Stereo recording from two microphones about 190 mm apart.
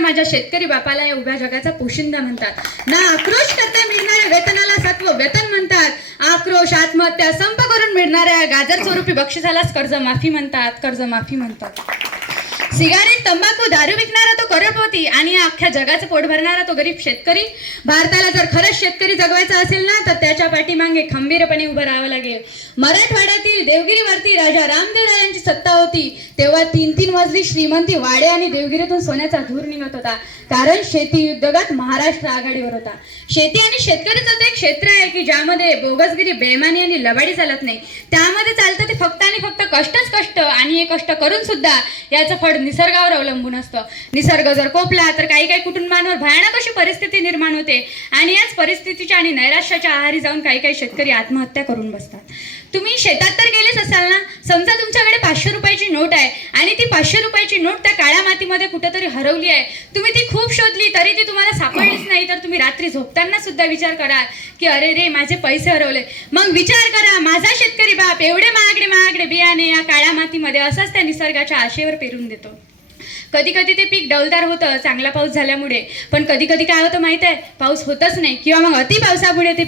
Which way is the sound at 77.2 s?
40° left (ahead or behind).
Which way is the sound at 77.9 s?
65° left (ahead or behind).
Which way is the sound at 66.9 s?
45° left (ahead or behind).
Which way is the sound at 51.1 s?
45° left (ahead or behind).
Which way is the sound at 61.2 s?
45° left (ahead or behind).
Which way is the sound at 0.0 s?
50° left (ahead or behind).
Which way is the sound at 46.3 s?
60° left (ahead or behind).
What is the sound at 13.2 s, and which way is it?
A woman's voice, 30° left (ahead or behind).